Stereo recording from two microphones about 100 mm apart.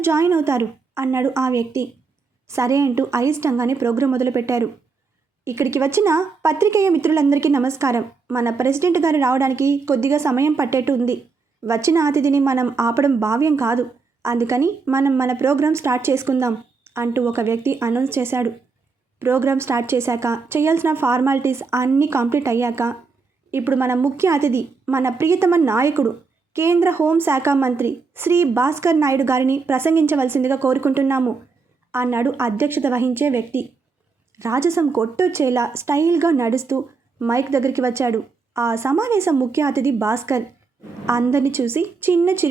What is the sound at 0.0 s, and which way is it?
A woman's voice, 25° right (ahead or behind).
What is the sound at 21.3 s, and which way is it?
A woman's voice, 25° right (ahead or behind).